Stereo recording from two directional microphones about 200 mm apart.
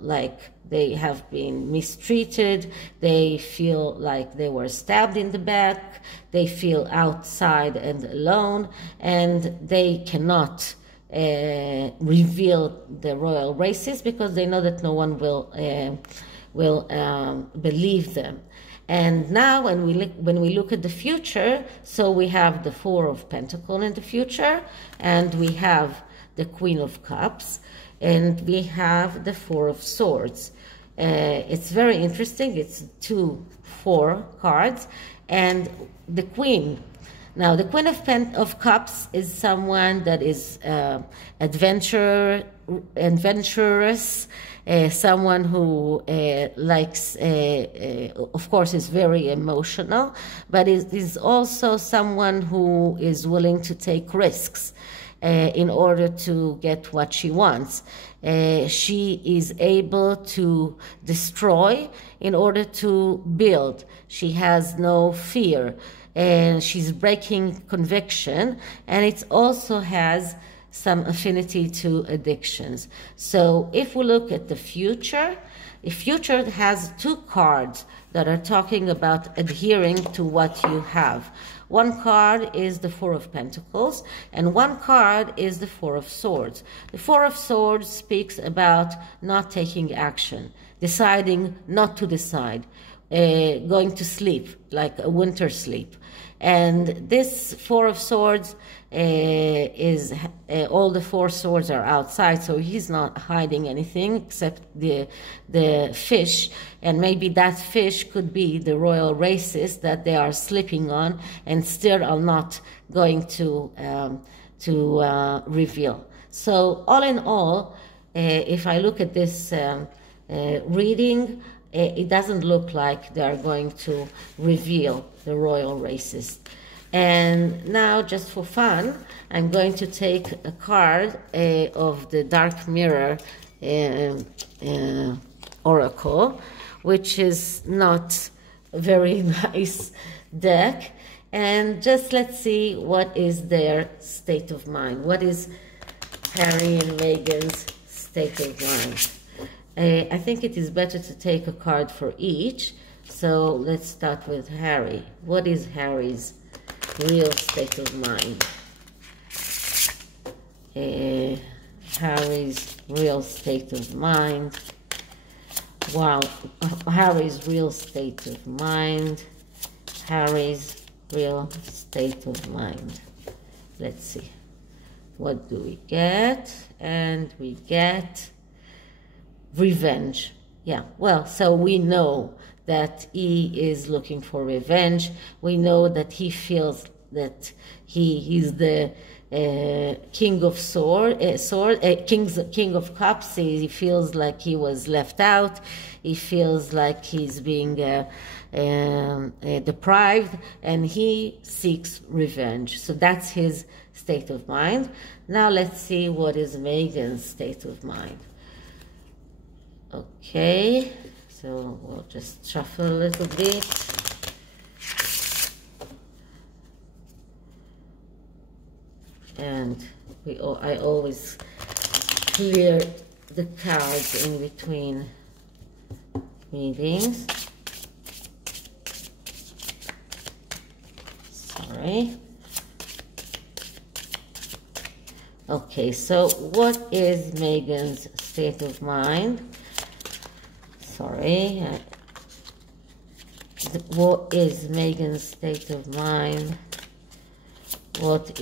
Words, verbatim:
like they have been mistreated, they feel like they were stabbed in the back, they feel outside and alone, and they cannot uh, reveal the royal races because they know that no one will uh, will um, believe them. And now when we look, when we look at the future, so we have the Four of Pentacles in the future, and we have the Queen of Cups, and we have the Four of Swords. Uh, it's very interesting. It's two, four cards, and the Queen. Now, the Queen of, Pen of Cups is someone that is uh, adventure, adventurous, uh, someone who uh, likes, uh, uh, of course, is very emotional, but is, is also someone who is willing to take risks uh, in order to get what she wants. Uh, she is able to destroy in order to build. She has no fear. And she's breaking conviction, and it also has some affinity to addictions. So if we look at the future, the future has two cards that are talking about adhering to what you have. One card is the Four of Pentacles, and one card is the Four of Swords. The Four of Swords speaks about not taking action, deciding not to decide, uh, going to sleep, like a winter sleep. And this Four of Swords uh, is, uh, all the four swords are outside, so he's not hiding anything except the, the fish. And maybe that fish could be the royal races that they are sleeping on and still are not going to, um, to uh, reveal. So all in all, uh, if I look at this um, uh, reading, it doesn't look like they are going to reveal the royal races. And now, just for fun, I'm going to take a card uh, of the Dark Mirror uh, uh, Oracle, which is not a very nice deck. And just let's see what is their state of mind. What is Harry and Meghan's state of mind? Uh, I think it is better to take a card for each. So let's start with Harry. What is Harry's real state of mind? Uh, Harry's real state of mind. Wow. Harry's real state of mind. Harry's real state of mind. Let's see. What do we get? And we get revenge. Yeah, well, so we know that he is looking for revenge. We know that he feels that he is the uh, king of sword, uh, sword uh, king's, king of cups. He feels like he was left out. He feels like he's being uh, um, uh, deprived, and he seeks revenge. So that's his state of mind. Now let's see what is Meghan's state of mind. Okay, so we'll just shuffle a little bit. And we, I always clear the cards in between readings. Sorry. Okay, so what is Meghan's state of mind? Sorry, uh, what is Meghan's state of mind? What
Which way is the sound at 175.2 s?
40° right (ahead or behind).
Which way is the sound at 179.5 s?
40° right (ahead or behind).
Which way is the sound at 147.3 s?
10° left (ahead or behind).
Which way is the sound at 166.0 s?
40° right (ahead or behind).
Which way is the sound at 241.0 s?
35° right (ahead or behind).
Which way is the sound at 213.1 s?
10° left (ahead or behind).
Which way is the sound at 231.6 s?
35° right (ahead or behind).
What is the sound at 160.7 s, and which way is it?
Dog, 45° right (ahead or behind).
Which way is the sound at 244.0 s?
40° right (ahead or behind).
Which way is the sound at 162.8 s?
40° right (ahead or behind).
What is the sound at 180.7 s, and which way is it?
A woman's voice, 40° right (ahead or behind).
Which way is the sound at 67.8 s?
45° right (ahead or behind).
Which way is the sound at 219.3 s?
45° right (ahead or behind).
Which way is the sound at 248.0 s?
40° right (ahead or behind).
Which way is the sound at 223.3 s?
45° right (ahead or behind).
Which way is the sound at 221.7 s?
10° left (ahead or behind).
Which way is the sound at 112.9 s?
45° right (ahead or behind).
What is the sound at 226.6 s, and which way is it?
Speech, 40° right (ahead or behind).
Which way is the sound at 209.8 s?
45° right (ahead or behind).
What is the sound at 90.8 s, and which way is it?
A woman's voice, 45° right (ahead or behind).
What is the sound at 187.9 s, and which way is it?
A woman's voice, 40° right (ahead or behind).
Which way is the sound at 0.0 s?
40° right (ahead or behind).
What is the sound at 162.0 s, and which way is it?
Shuffling cards, 35° right (ahead or behind).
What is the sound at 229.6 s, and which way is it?
Shuffling cards, 5° right (ahead or behind).